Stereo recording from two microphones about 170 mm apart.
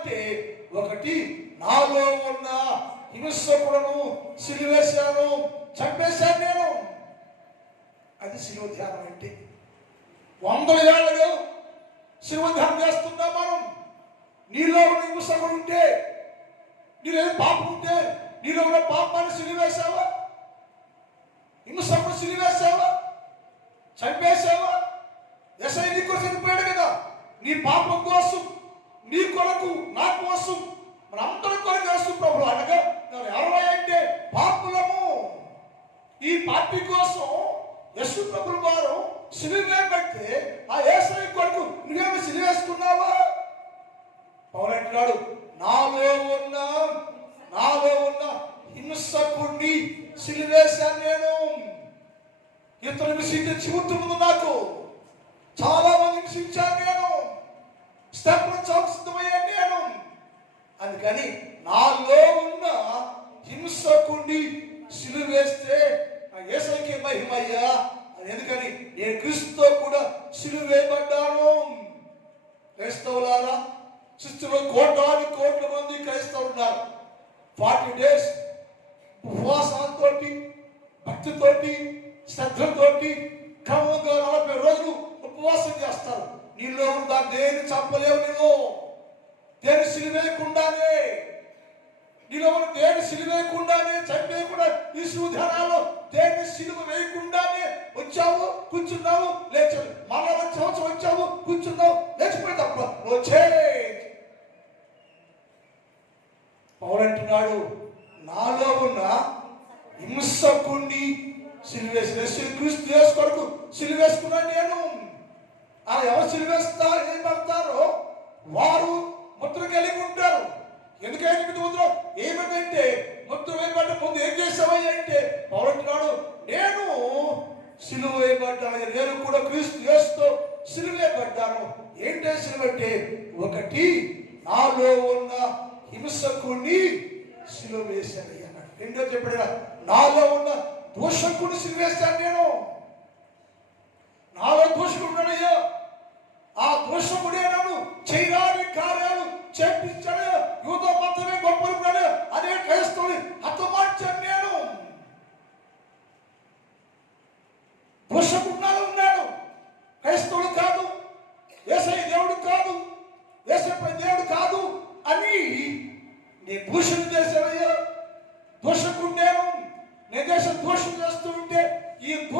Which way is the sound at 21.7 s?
30° right (ahead or behind).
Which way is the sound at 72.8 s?
30° right (ahead or behind).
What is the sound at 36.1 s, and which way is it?
Speech, 30° right (ahead or behind).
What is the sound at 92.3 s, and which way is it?
Speech, 35° right (ahead or behind).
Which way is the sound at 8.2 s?
30° right (ahead or behind).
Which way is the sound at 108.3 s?
30° right (ahead or behind).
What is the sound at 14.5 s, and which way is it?
Speech, 30° right (ahead or behind).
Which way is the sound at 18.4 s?
30° right (ahead or behind).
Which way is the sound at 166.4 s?
30° right (ahead or behind).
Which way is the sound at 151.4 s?
35° right (ahead or behind).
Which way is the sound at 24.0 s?
35° right (ahead or behind).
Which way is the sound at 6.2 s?
35° right (ahead or behind).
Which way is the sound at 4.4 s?
30° right (ahead or behind).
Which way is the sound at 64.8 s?
30° right (ahead or behind).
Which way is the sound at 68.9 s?
30° right (ahead or behind).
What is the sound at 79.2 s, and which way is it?
Speech, 30° right (ahead or behind).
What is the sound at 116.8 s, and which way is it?
Speech, 30° right (ahead or behind).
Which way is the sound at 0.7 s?
30° right (ahead or behind).